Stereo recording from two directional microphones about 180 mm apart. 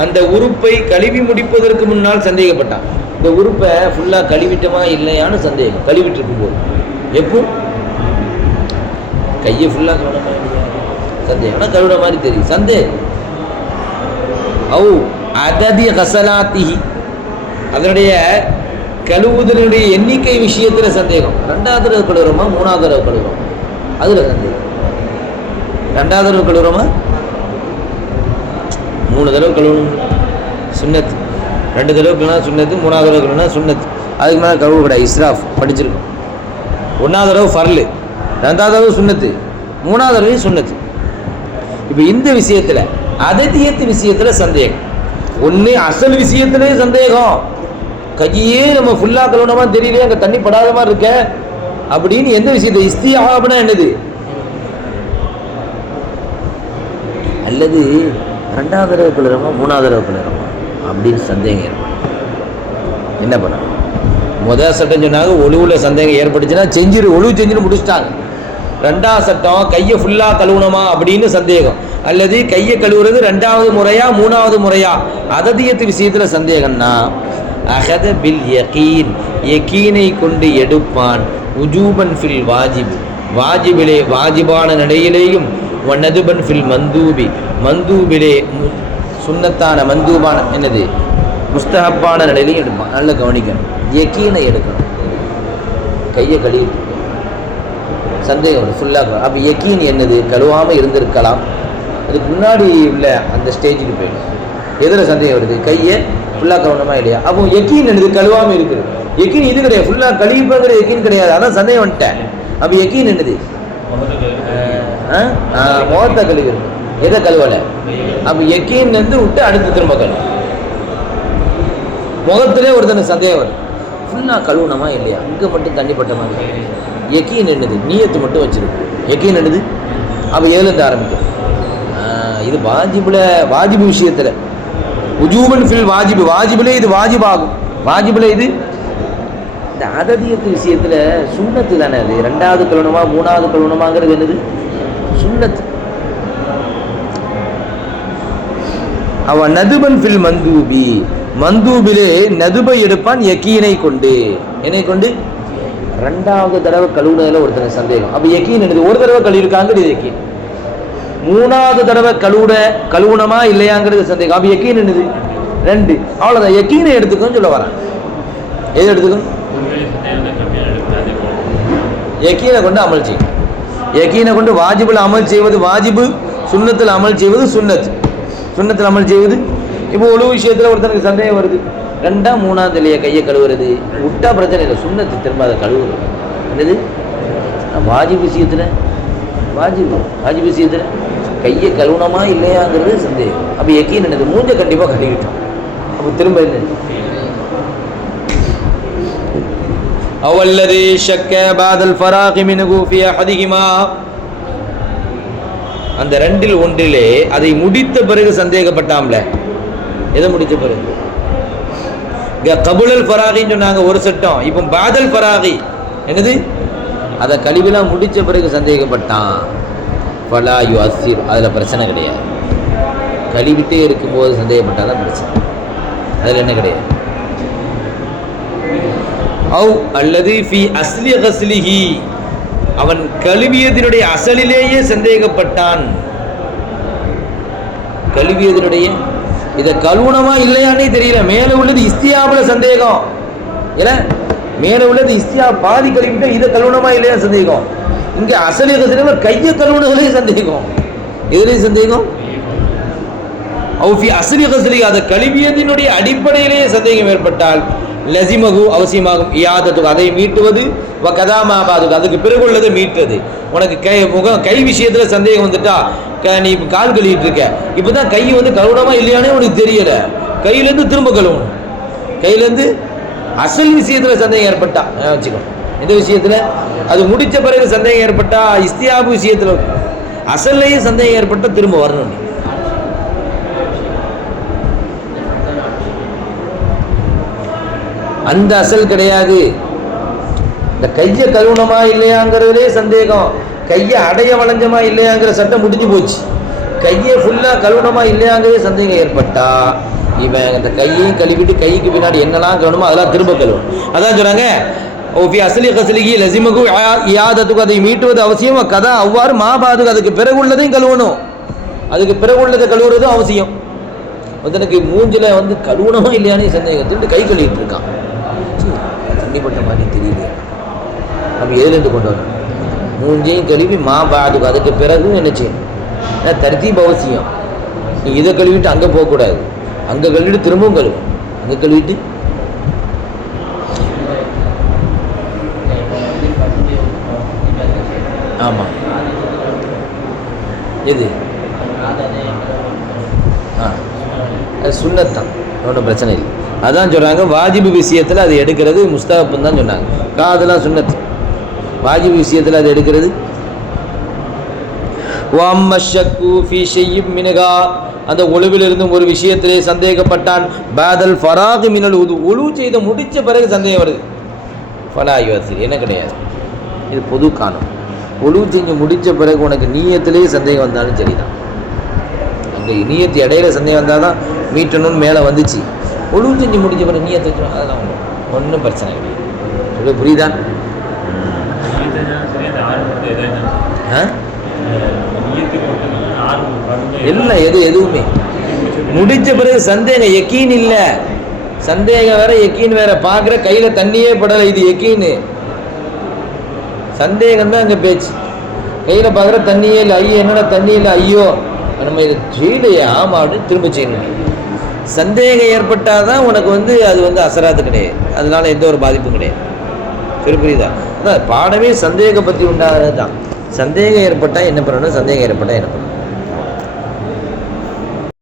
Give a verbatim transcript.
அந்த உறுப்பை கழுவி முடிப்பதற்கு முன்னால் சந்தேகப்பட்டான். இந்த உறுப்பை ஃபுல்லாக கழுவிட்டமா இல்லையான்னு சந்தேகம். கழுவிட்டு இருக்கும் போது எப்போ கையை ஃபுல்லாக கழுவணுமா இல்லையா சந்தேகம். ஆனால் கழுவுற மாதிரி தெரியும் சந்தேகம். அவு அததி கசலாத்திஹி, அதனுடைய கழுவுதலுடைய எண்ணிக்கை விஷயத்தில் சந்தேகம். ரெண்டாவது தடவை கழுவுறோமா மூணாவது தடவை கழுவுறோம் அதில் சந்தேகம். ரெண்டாவது தடவை கழுவுறோமா மூணு தடவை கழுவணும் சுன்னத்து. ரெண்டு தடவை கழுவினா சுன்னத்து, மூணாவது தடவை கழுவினா சுன்னத்து. அதுக்கு மேலே கழுவு கிடையாது, இஸ்ராஃப் படிச்சிருக்கோம். ஒன்றாவது தடவை ஃபர்லு, ரெண்டாவது தடவை சுன்னத்து, மூணாவது தடவை சுன்னத்து. இப்போ இந்த விஷயத்தில் அததியத்து விஷயத்தில் சந்தேகம். ஒன்று அசல் விஷயத்திலே சந்தேகம், கையே நம்ம ஃபுல்லாக கழுவணுமா தெரியலையே, அங்கே தண்ணி படாத மாதிரி இருக்க அப்படின்னு எந்த விஷயத்தை இஸ்தியாப்னா என்னது, அல்லது ரெண்டாவது தடவை கழுவுறோமா மூணாவது தடவை கழுவுறோமா அப்படின்னு சந்தேகம் ஏற்படும். என்ன பண்ணணும்? முதல் சட்டம் சொன்னாங்க ஒழுவில் சந்தேகம் ஏற்பட்டுச்சுன்னா செஞ்சிரு, ஒழுவு செஞ்சுன்னு முடிச்சுட்டாங்க. ரெண்டாவது சட்டம் கையை ஃபுல்லாக கழுவணுமா அப்படின்னு சந்தேகம், அல்லது கையை கழுவுறது ரெண்டாவது முறையா மூணாவது முறையா அததியத்து விஷயத்தில் சந்தேகம்னா அஹத பில் யகீன், யகீனை கொண்டு எடுப்பான். உஜூபன் ஃபில் வாஜிப், வாஜிபிலே வாஜிபான நிலையிலேயும், வனதுபன் ஃபில் மந்தூபி, மந்தூபிலே சுன்னத்தான மந்தூபான என்னது முஸ்தஹப்பான நிலையிலையும் எடுப்பான். நல்லா கவனிக்கணும், யகீனை எடுக்கணும். கையை கழுவி சந்தேகம் ஃபுல்லாக, அப்போ யகீன் என்னது கழுவாமல் இருந்திருக்கலாம். அதுக்கு முன்னாடி உள்ள அந்த ஸ்டேஜுக்கு போயிடும். எதில் சந்தேகம் வருது? கையை ஃபுல்லாக கழுவணுமா இல்லையா? அப்போ யகீன் என்னது கழுவாமல் இருக்குது. யகீன் இது கிடையாது, ஃபுல்லாக கழுவிப்பாங்கிற யகீன் கிடையாது. அதான் சந்தேகம் வந்துட்டேன். அப்போ யகீன் என்னது? முகத்தை கழுவி இருக்கு, எதை கழுவலை? அப்போ யகீன் வந்து விட்டு அடுத்து திரும்ப கழுவு. முகத்திலே ஒருத்தனுக்கு சந்தேகம் வரும், ஃபுல்லாக கழுவணுமா இல்லையா, இங்கே மட்டும் தண்ணிப்பட்ட மாதிரி. யகீன் என்னது? நீயத்து மட்டும் வச்சிருக்கு. யகீன் என்னது? அப்போ ஏழுந்து ஆரம்பிக்கும். இது வாஜிபுல, வாஜிபு விஷயத்தில் உஜூபன் ஃபில் வாஜிபு, வாஜிபுல இது வாஜிபாகும். வாஜிபுல இது இந்த அததியத்து விஷயத்தில் சுன்னத்து தானே. அது ரெண்டாவது கழுவணுமா மூணாவது கழுவணுமாங்கிறது என்னது? சுன்னத்து. அவன் நதுபன் ஃபில் மந்தூபி, மந்தூபிலே நதுபை எடுப்பான் யகீனை கொண்டு. என்னை கொண்டு ரெண்டாவது தடவை கழுவுனதில் ஒருத்தனை சந்தேகம். அப்போ யகீன் என்னது? ஒரு தடவை கழுவிருக்காங்கிறது யகீன். மூணாவது தடவை கழுவுட கழுவுனமா இல்லையாங்கிறது சந்தேகம். அப்போ யகீன் என்னது? ரெண்டு. அவ்வளோதான், யகீனை எடுத்துக்கோன்னு சொல்ல வரான். எது எடுத்துக்கணும்? யகீனை கொண்டு அமல் செய்யும். யகீனை கொண்டு வாஜிபில் அமல் செய்வது வாஜிபு, சுன்னத்தில் அமல் செய்வது சுன்னத். சுன்னத்தில் அமல் செய்வது. இப்போ ஒழு விஷயத்தில் ஒருத்தனுக்கு சந்தேகம் வருது, ரெண்டாம் மூணாவது இல்லையா கையை கழுவுறது, விட்டா பிரச்சனை இல்லை, சுன்னத்து திரும்ப அதை கழுவுறது. என்னது? வாஜிபு விஷயத்தில் வாஜிபு வாஜிபு விஷயத்தில் கையை கழுவணுமா இல்லையாங்கிறது சந்தேகம். அப்போ யகீன் என்னது? மூஞ்ச கண்டிப்பாக கழுவிட்டோம். அப்போ திரும்ப என்ன? அவல்லதி ஷக்க பாதல் ஃபராகி மின்ஹு ஃபி அஹதிஹிமா, அந்த ரெண்டில் ஒன்றிலே அதை முடித்த பிறகு சந்தேகப்பட்டாம்ல. எதை முடித்த பிறகு? கபுலல் ஃபராகின்னு சொன்னாங்க ஒரு சட்டம். இப்போ பாதல் ஃபராகி என்னது? அதை கழிவெல்லாம் முடித்த பிறகு சந்தேகப்பட்டான், ஃபலா யுஅஸ்ஸிர், அதில் பிரச்சனை கிடையாது. கழுவிட்டே இருக்கும்போது சந்தேகப்பட்டால் தான் பிரச்சனை, அதில் என்ன கிடையாது. அவு அல்லது ஃபி அஸ்லி கஸ்லிஹி, அவன் கழுவியதனுடைய அசலிலேயே சந்தேகப்பட்டான். கழுவியதனுடைய இதை கழுவுணமா இல்லையானே தெரியல, மேலே உள்ளது இஸ்தியாபுல சந்தேகம். ஏன்னா மேலே உள்ளது இஸ்தியா பாதி கழுவிட்டா இதை கழுவுணமா இல்லையா சந்தேகம். இங்கே அசலி கஸ்லில கையை கழுவுனதுலேயே சந்தேகம். எதுலேயும் சந்தேகம்? அவு ஃபி அஸ்லி கஸ்லிஹி, அதை கழுவியதனுடைய அடிப்படையிலேயே சந்தேகம் ஏற்பட்டால் லசிமகு, அவசியமாகும். இயாதத்துக்கு, அதை மீட்டுவது. வ கதாமாபாதுக்கு, அதுக்கு பிறகு உள்ளதை மீட்டுறது. உனக்கு கை முகம் கை விஷயத்தில் சந்தேகம் வந்துட்டா, க நீ கால் கழுவிட்டு இருக்க, இப்போ தான் கை வந்து கழுவுனமா இல்லையானே உனக்கு தெரியலை, கையிலேருந்து திரும்ப கழுவணும். கையிலேருந்து அசல் விஷயத்தில் சந்தேகம் ஏற்பட்டா வச்சுக்கோ. எந்த விஷயத்தில்? அது முடித்த பிறகு சந்தேகம் ஏற்பட்டா, இஸ்தியாபு விஷயத்தில் அசல்லையும் சந்தேகம் ஏற்பட்டால் திரும்ப வரணும். நீ அந்த அசல் கிடையாது. இந்த கையை கழுவுணமா இல்லையாங்கிறதுலே சந்தேகம், கையை அடைய வளைஞ்சமா இல்லையாங்கிற சட்டம் முடிஞ்சு போச்சு. கையை ஃபுல்லாக கழுவுணமா இல்லையாங்கிறதே சந்தேகம் ஏற்பட்டா, இவன் இந்த கையையும் கழுவிட்டு கைக்கு பின்னாடி என்னெல்லாம் கழுவணுமோ அதெல்லாம் திரும்ப கழுவும். அதான் சொல்கிறாங்க, ஓஃபி அசலி கசலிகி லசிமகு இயாதத்துக்கு, அதை மீட்டுவது அவசியம். கதா அவ்வாறு மாபாதுக்கு, அதுக்கு பிறகு உள்ளதையும் கழுவணும். அதுக்கு பிறகு உள்ளதை கழுவுறதும் அவசியம். எனக்கு மூஞ்சில் வந்து கழுவுணமா இல்லையானே சந்தேகத்துட்டு கை கழுவிட்டு இருக்கான். தண்ணிப்பட்ட மாதிரி தெரியலையா? நம்ம எதுலேருந்து கொண்டு வரணும்? மூஞ்சையும் கழுவி மா பாதுக்கு, அதுக்கு பிறகு என்ன செய்யணும்? ஏன்னா தர்த்தீப் அவசியம். நீ இதை கழுவிட்டு அங்கே போகக்கூடாது, அங்கே கழுவிட்டு திரும்பவும் கழுவும், அங்கே கழுவிட்டு ஆமாம். எது? ஆ அது சுன்னத்தான், ஒன்றும் பிரச்சனை இல்லை. அதான் சொல்கிறாங்க, வாஜிபு விஷயத்தில் அது எடுக்கிறது முஸ்தஹப்னு தான் சொன்னாங்க. காதெல்லாம் சுன்னத், வாஜிபு விஷயத்தில் அது எடுக்கிறது. வம்மஷக்கு ஃபீ ஷைஇம் மின்ஹா, அந்த ஒழுவிலிருந்தும் ஒரு விஷயத்திலே சந்தேகப்பட்டான். பாதல் ஃபராக் மினல் உது, ஒழு செய்த முடித்த பிறகு சந்தேகம் வருது. ஃபலா யுஅஸ்ஸிர், என்ன கிடையாது. இது பொது காணும். ஒழு செஞ்சு முடித்த பிறகு உனக்கு நீயத்திலேயே சந்தேகம் வந்தாலும் சரிதான். அந்த நீயத்து இடையில சந்தேகம் வந்தால் தான் மீட்டணும்னு மேலே வந்துச்சு. ஒழு செஞ்சு முடிஞ்ச பிறகு நீயத்தை அதெல்லாம் ஒன்றும் பிரச்சனை கிடையாது. புரியுதா? இல்லை, எது எதுவுமே முடிஞ்ச பிறகு சந்தேகம் யக்கீன் இல்லை. சந்தேகம் வேற யக்கீன் வேற. பார்க்குற கையில் தண்ணியே படலை, இது யக்கீனு. சந்தேகம் தான் அங்கே பேச்சு. கையில் பார்க்குற தண்ணியே இல்லை, ஐயோ என்னடா தண்ணி இல்லை, ஐயோ நம்ம இதை செய்யலையே, ஆமாம் அப்படின்னு திரும்ப செய்யணும். சந்தேகம் ஏற்பட்டால் தான் உனக்கு வந்து அது வந்து அசராத்து கிடையாது, அதனால எந்த ஒரு பாதிப்பும் கிடையாது. சரி, புரியுதா? அதான் பாடமே சந்தேகம் பற்றி உண்டாகிறது தான். சந்தேகம் ஏற்பட்டால் என்ன பண்ணணும், சந்தேகம் ஏற்பட்டால் என்ன பண்ணணும்.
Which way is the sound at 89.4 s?
25° right (ahead or behind).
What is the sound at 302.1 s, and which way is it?
A man's voice, 25° right (ahead or behind).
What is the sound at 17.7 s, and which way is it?
A man's voice, 35° right (ahead or behind).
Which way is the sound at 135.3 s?
25° right (ahead or behind).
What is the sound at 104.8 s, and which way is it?
A man's voice, 20° right (ahead or behind).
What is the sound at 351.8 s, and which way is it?
A man's voice, 25° right (ahead or behind).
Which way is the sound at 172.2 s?
25° right (ahead or behind).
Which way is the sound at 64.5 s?
30° right (ahead or behind).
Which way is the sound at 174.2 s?
20° right (ahead or behind).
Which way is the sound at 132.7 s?
25° right (ahead or behind).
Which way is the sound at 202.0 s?
5° right (ahead or behind).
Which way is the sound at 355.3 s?
10° right (ahead or behind).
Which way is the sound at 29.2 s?
35° right (ahead or behind).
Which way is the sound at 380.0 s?
20° right (ahead or behind).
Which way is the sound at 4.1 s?
35° right (ahead or behind).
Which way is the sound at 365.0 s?
30° right (ahead or behind).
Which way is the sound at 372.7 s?
30° right (ahead or behind).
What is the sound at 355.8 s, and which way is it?
A man's voice, 25° right (ahead or behind).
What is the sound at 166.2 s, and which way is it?
Speech, centre (ahead or behind).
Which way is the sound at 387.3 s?
20° right (ahead or behind).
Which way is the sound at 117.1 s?
20° right (ahead or behind).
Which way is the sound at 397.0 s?
35° right (ahead or behind).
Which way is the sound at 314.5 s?
30° right (ahead or behind).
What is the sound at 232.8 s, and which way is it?
A man's voice, 35° right (ahead or behind).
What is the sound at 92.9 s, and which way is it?
A man's voice, 20° right (ahead or behind).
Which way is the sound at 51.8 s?
25° right (ahead or behind).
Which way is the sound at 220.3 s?
25° right (ahead or behind).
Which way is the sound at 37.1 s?
35° right (ahead or behind).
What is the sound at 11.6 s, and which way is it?
A man's voice, 35° right (ahead or behind).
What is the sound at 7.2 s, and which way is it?
A man's voice, 35° right (ahead or behind).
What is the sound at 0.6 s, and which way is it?
A man's voice, 45° right (ahead or behind).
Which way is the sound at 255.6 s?
30° right (ahead or behind).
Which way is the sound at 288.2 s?
30° right (ahead or behind).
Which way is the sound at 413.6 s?
15° right (ahead or behind).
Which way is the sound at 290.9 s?
20° right (ahead or behind).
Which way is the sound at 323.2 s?
25° right (ahead or behind).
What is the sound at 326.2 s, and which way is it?
A man's voice, 25° right (ahead or behind).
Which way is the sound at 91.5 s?
10° right (ahead or behind).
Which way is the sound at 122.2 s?
25° right (ahead or behind).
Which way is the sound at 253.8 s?
30° right (ahead or behind).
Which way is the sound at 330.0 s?
25° right (ahead or behind).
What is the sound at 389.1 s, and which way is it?
A man's voice, 35° right (ahead or behind).